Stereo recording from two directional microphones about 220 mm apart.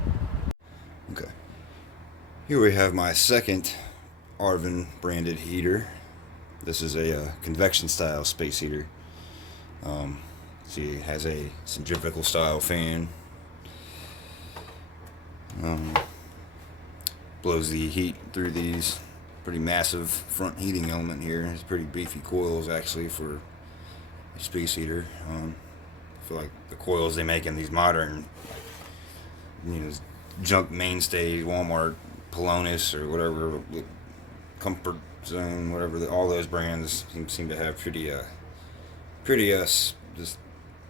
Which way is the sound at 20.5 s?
20° left (ahead or behind).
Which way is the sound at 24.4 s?
25° left (ahead or behind).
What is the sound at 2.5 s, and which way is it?
Speech, 35° left (ahead or behind).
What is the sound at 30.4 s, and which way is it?
Speech, 25° left (ahead or behind).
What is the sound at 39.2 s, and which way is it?
Speech, 25° left (ahead or behind).